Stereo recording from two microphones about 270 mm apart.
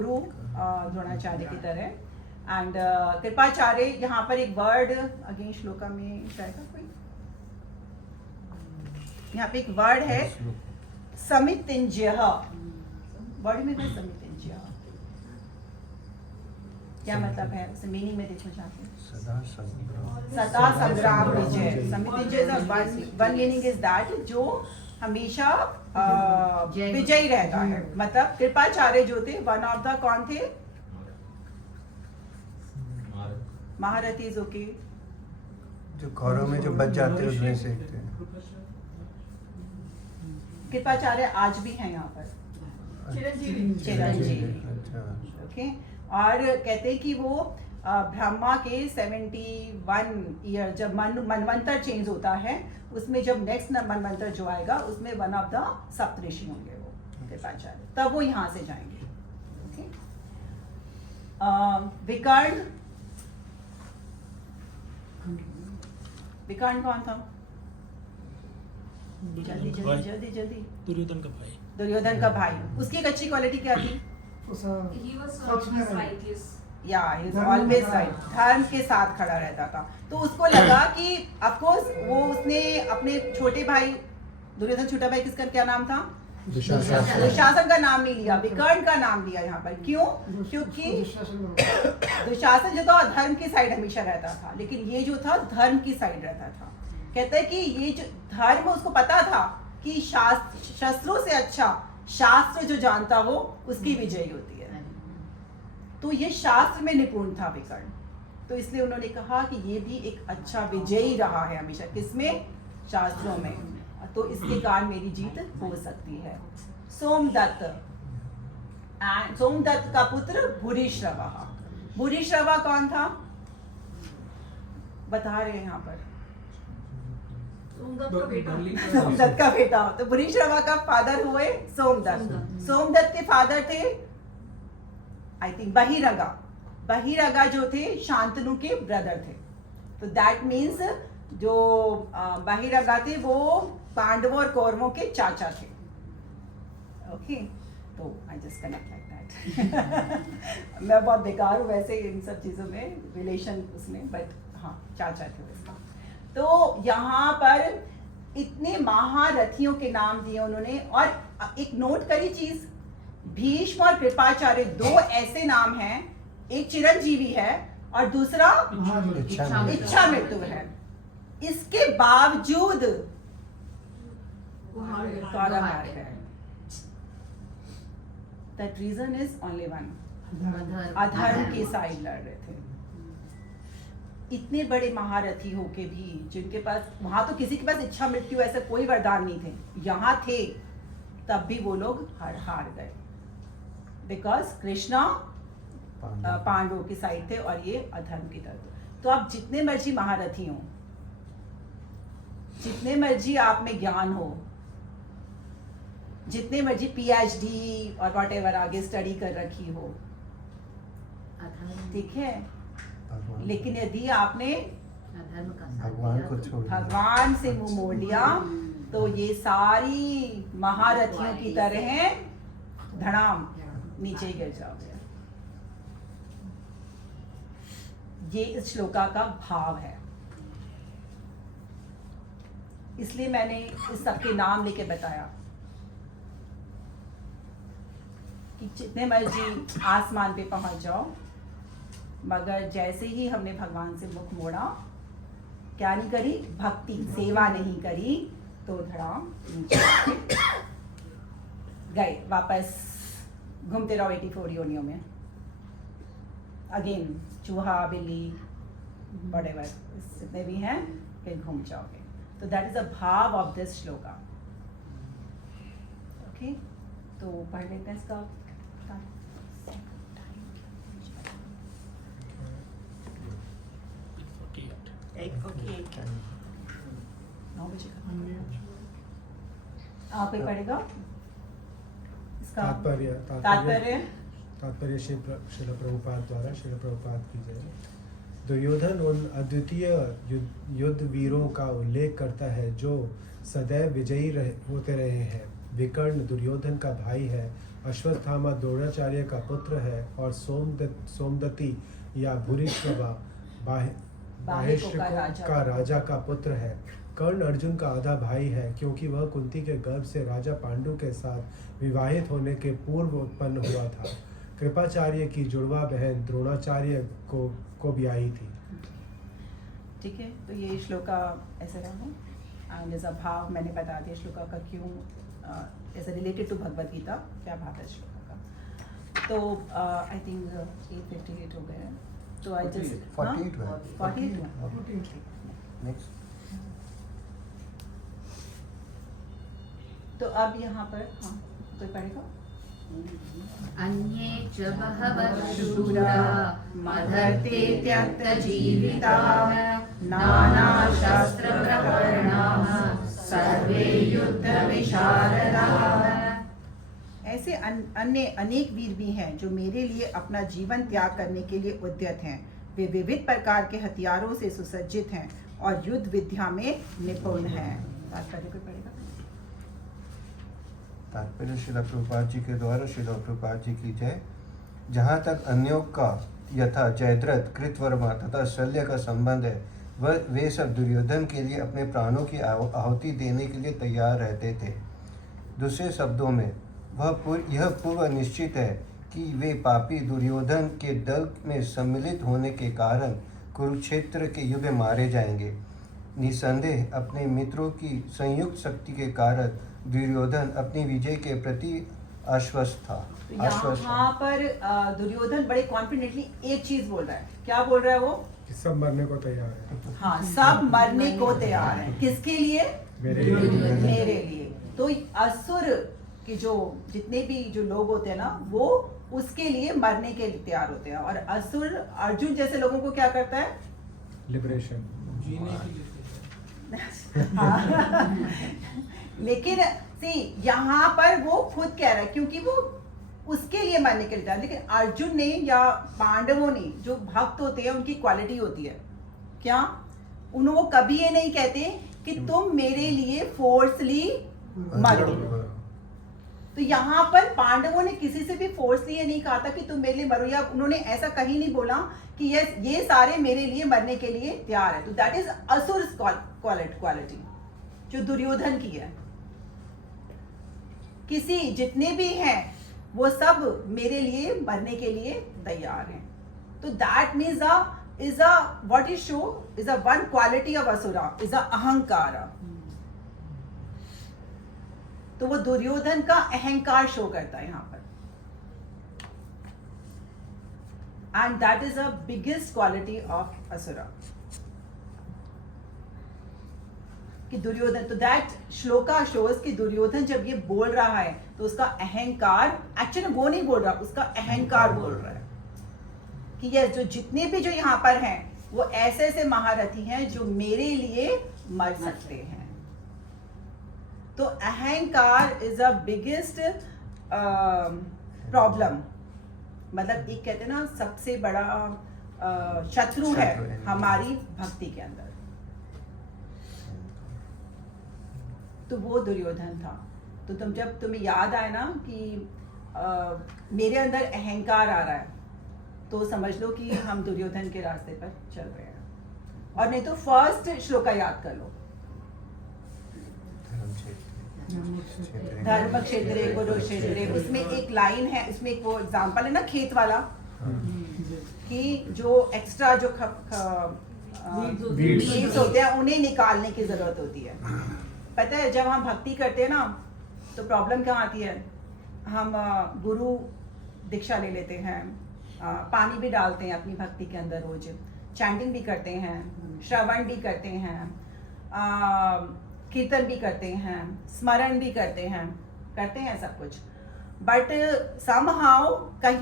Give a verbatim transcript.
द्रोणाचार्य की तरह एंड कृपाचार्य यहाँ पर एक वर्ड अगेन श्लोका में जाएगा कोई, यहाँ पे एक वर्ड है समितिंजय, वर्ड में है समितिंजय, क्या मतलब है उसे मीनिंग में देखना चाहते हैं। सदा संग्राम, सदा संग्राम विजय। समितिंजय वन मीनिंग इज दैट जो हमेशा विजयी रहता है, मतलब कृपाचार्य जो थे वन ऑफ द कौन थे महारथीज के जो कौरव में जो बच जाते हैं उसमें से थे। कृपाचार्य आज भी हैं यहाँ पर, चिरंजीवी चिरंजीवी ओके। और कहते हैं कि वो ब्रह्मा के सेवेंटी वन ईयर जब मन मनवंतर चेंज होता है उसमें जब नेक्स्ट मनवंतर जो आएगा उसमें वन ऑफ द सप्तऋषि होंगे वो कृपाचार्य, तब वो यहाँ से जाएंगे ओके। विकर्ण, विकर्ण कौन था? जल्दी जल्दी जल्दी जल्दी दुर्योधन का भाई, दुर्योधन का भाई। उसकी एक अच्छी क्वालिटी क्या थी? He was always righteous. Yeah, he was always right. धर्म के साथ खड़ा रहता था। तो उसको लगा कि of course वो उसने अपने छोटे भाई दुर्योधन, छोटा भाई किसका क्या नाम था? दुशासन का नाम नहीं लिया, विकर्ण का नाम लिया यहाँ पर। क्यों? क्योंकि दुशासन जो था धर्म की साइड हमेशा रहता था, लेकिन ये जो था धर्म की साइड रहता था। कहता है कि ये जो धर्म उसको पता था कि शास्त्र शस्त्रों से अच्छा शास्त्र जो जानता वो उसकी विजयी होती है, तो ये शास्त्र में निपुण था विकर्ण, तो इसलिए उन्होंने कहा कि ये भी एक अच्छा विजयी रहा है हमेशा, किसमें? शास्त्रों में, तो इसके कारण मेरी जीत हो सकती है। सोमदत्त, एंड सोमदत्त का पुत्र भूरिश्रवा। भूरिश्रवा कौन था? बता रहे हैं यहाँ पर, सोमदत्त का बेटा, सोमदत्त का बेटा। तो भूरिश्रवा का फादर हुए सोमदत्त। सोमदत्त के फादर थे आई थिंक बहिरगा। बहिरगा जो थे शांतनु के ब्रदर थे, तो दैट मीन्स जो बहिरगा थे वो पांडवों और कौरवों के चाचा थे ओके। तो I just connect like that. मैं बहुत बेकार हूँ वैसे इन सब चीज़ों में, रिलेशन उसमें, बट हाँ चाचा थे उसका। तो यहाँ पर इतने महारथियों के नाम दिए उन्होंने, और एक नोट करी चीज, भीष्म और कृपाचार्य दो ऐसे नाम हैं, एक चिरंजीवी है और दूसरा इच्छा मृत्यु है। इसके बावजूद कौरव हार गए। That reason is only one, अधर्म की साइड लड़ रहे थे। इतने बड़े महारथी होके भी जिनके पास, वहां तो किसी के पास इच्छा मृत्यु ऐसा कोई वरदान नहीं थे, यहाँ थे, तब भी वो लोग हार हार गए, बिकॉज कृष्णा पांडवों की साइड थे और ये अधर्म की तरफ। तो आप जितने मर्जी महारथी हो, जितने मर्जी आप में ज्ञान हो, जितने मर्जी पीएचडी और वॉट एवर आगे स्टडी कर रखी हो, ठीक है, लेकिन यदि आपने भगवान को छोड़ भगवान से मुंह मोड़ लिया तो ये सारी महारथियों की तरह धड़ाम नीचे गिर जाओगे। ये इस श्लोका का भाव है, इसलिए मैंने इस सबके नाम लेके बताया कि जितने मर्जी आसमान पे पहुंच जाओ, मगर जैसे ही हमने भगवान से मुख मोड़ा, क्या नहीं करी, भक्ति सेवा नहीं करी, तो धड़ाम नीचे गए, वापस घूमते रहो एटी फोर योनियों में, अगेन चूहा बिल्ली व्हाटएवर जितने भी हैं फिर घूम जाओगे। तो दैट इज अ भाव ऑफ दिस श्लोका ओके। तो पढ़ लेते हैं इसका। नौ बजे आप ही पढ़ेगा इसका तात्पर्य। तात्पर्य तात्पर्य श्रील प्रभुपाद द्वारा, श्रील प्रभुपाद की जय। दुर्योधन उन अद्वितीय युद्ध वीरों का उल्लेख करता है जो सदैव विजयी रहे होते रहे हैं। विकर्ण दुर्योधन का भाई है, अश्वत्थामा द्रोणाचार्य का पुत्र है और सोमदत्त सोमदत्ती या भूरिश्रवा बाहेश्वर का राजा का पुत्र है। कर्ण अर्जुन का आधा भाई है क्योंकि वह कुंती के गर्भ से राजा पांडु के साथ विवाहित होने के पूर्व उत्पन्न हुआ था। कृपाचार्य की जुड़वा बहन द्रोणाचार्य को को ब्याही थी। ठीक है, तो ये श्लोक का ऐसे रहा जैसा भाव मैंने बता दिया श्लोका का क्यों ऐसा रिलेटेड टू भगवद गीता क्या भाव है श्लोका का। तो I think eight fifty eight हो गए हैं, तो I just forty eight next. तो अब यहाँ पर हाँ कोई पढ़ेगा। अन्ये च बहवः शूरा मदर्थे त्यक्तजीविताः नानाशास्त्रप्रकरणाः सर्वे युद्धविशारदाः। ऐसे अन्य अनेक वीर भी हैं जो मेरे लिए अपना जीवन त्याग करने के लिए उद्यत हैं। वे विविध प्रकार के हथियारों से सुसज्जित हैं और युद्ध विद्या में निपुण हैं। तात्पर्य को पढ़ेगा। तात्पर्य श्रील प्रभुपाद जी के द्वारा श्रील प्रभुपाद जी की जय। जहाँ तक अन्यों का यथा जयद्रथ कृतवर्मा तथा शल्य का संबंध है, वह वे सब दुर्योधन के लिए अपने प्राणों की आहुति देने के लिए तैयार रहते थे। दूसरे शब्दों में वह पूर्व यह पूर्व निश्चित है कि वे पापी दुर्योधन के दल में सम्मिलित होने के कारण कुरुक्षेत्र के युद्ध में मारे जाएंगे। निसंदेह अपने मित्रों की संयुक्त शक्ति के कारण दुर्योधन अपनी विजय के प्रति आश्वस्त था। तो यहाँ पर दुर्योधन बड़े कॉन्फिडेंटली एक चीज बोल रहा है। क्या बोल रहा है वो? सब मरने को तैयार है। हाँ, सब मरने को तैयार है। किसके लिए? मेरे लिए। मेरे लिए। तो असुर के जो जितने भी जो लोग होते हैं ना, वो उसके लिए मरने के लिए तैयार होते हैं। और असुर अर्जुन जैसे लोगों को क्या करता है? लिबरेशन, जीने के लिए। लेकिन सी यहाँ पर वो खुद कह रहा है क्योंकि वो उसके लिए मरने के लिए था। लेकिन अर्जुन ने या पांडवों ने जो भक्त होते हैं उनकी क्वालिटी होती है क्या? उन्होंने वो कभी ये नहीं कहते कि तुम मेरे लिए फोर्सली मरो। तो यहाँ पर पांडवों ने किसी से भी फोर्सली ये नहीं कहा था कि तुम मेरे लिए मरो, या उन्होंने ऐसा कहीं नहीं बोला कि यस ये सारे मेरे लिए मरने के लिए तैयार है। तो दैट इज असुर क्वालिटी जो दुर्योधन की है। किसी जितने भी हैं वो सब मेरे लिए मरने के लिए तैयार हैं। तो that means a is a what is show is a one quality of asura is a अहंकार। तो वो दुर्योधन का अहंकार शो करता है यहाँ पर। And that is a biggest quality of asura कि दुर्योधन। तो दैट श्लोका शोज कि दुर्योधन जब ये बोल रहा है तो उसका अहंकार एक्चुअली वो नहीं बोल रहा, उसका अहंकार बोल रहा है कि ये जो जितने भी जो यहाँ पर हैं वो ऐसे ऐसे महारथी हैं जो मेरे लिए मर सकते हैं। तो अहंकार इज अ बिगेस्ट प्रॉब्लम। मतलब एक कहते हैं ना सबसे बड़ा uh, शत्रु है हमारी भक्ति के अंदर। तो वो दुर्योधन था। तो तुम जब तुम्हें याद आए ना कि आ, मेरे अंदर अहंकार आ रहा है तो समझ लो कि हम दुर्योधन के रास्ते पर चल रहे हैं। और नहीं तो फर्स्ट श्लोका याद कर लो। धर्म क्षेत्रे कुरुक्षेत्रे, उसमें एक लाइन है, उसमें एक वो एग्जाम्पल है ना खेत वाला कि जो एक्स्ट्रा जो वीड्स होते हैं उन्हें निकालने की जरूरत होती है। पता है जब हम भक्ति करते हैं ना तो प्रॉब्लम क्या आती है? हम गुरु दीक्षा ले लेते हैं, पानी भी डालते हैं अपनी भक्ति के अंदर, रोज चैंटिंग भी करते हैं, श्रवण भी करते हैं, कीर्तन भी करते हैं, स्मरण भी करते हैं, करते हैं सब कुछ। बट समहाउ कहीं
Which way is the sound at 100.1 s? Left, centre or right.
Centre.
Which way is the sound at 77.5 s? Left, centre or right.
Centre.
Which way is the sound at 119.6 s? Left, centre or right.
Centre.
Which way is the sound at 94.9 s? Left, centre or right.
Centre.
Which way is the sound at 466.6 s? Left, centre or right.
Centre.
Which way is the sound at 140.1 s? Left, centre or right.
Centre.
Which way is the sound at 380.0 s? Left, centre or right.
Centre.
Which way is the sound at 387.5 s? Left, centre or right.
Centre.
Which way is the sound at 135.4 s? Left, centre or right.
Centre.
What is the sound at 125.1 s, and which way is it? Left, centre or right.
A woman's voice, centre.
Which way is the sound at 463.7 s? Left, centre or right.
Centre.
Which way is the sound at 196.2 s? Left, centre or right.
Centre.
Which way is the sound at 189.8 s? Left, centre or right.
Centre.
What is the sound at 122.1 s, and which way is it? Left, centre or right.
A woman's voice, centre.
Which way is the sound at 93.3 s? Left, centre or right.
Centre.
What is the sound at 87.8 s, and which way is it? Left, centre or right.
A woman's voice, centre.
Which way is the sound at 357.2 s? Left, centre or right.
Centre.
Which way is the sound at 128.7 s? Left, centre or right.
Centre.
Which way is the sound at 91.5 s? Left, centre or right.
Left.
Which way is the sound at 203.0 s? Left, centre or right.
Centre.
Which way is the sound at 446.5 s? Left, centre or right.
Centre.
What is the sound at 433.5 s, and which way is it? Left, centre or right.
A woman's voice, centre.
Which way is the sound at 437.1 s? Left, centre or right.
Centre.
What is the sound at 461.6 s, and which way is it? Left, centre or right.
A woman's voice, centre.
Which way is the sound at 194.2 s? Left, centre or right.
Centre.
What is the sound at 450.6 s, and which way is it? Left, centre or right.
A woman's voice, centre.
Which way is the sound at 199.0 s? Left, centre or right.
Centre.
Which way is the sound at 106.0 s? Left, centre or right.
Centre.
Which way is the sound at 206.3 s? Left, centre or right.
Centre.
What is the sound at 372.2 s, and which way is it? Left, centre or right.
A woman's voice, centre.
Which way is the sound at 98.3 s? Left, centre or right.
Centre.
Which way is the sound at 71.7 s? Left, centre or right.
Centre.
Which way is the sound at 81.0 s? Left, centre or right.
Centre.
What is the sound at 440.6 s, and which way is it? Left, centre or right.
A woman's voice, centre.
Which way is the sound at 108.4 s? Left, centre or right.
Centre.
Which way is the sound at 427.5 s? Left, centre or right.
Centre.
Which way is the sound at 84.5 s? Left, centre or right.
Centre.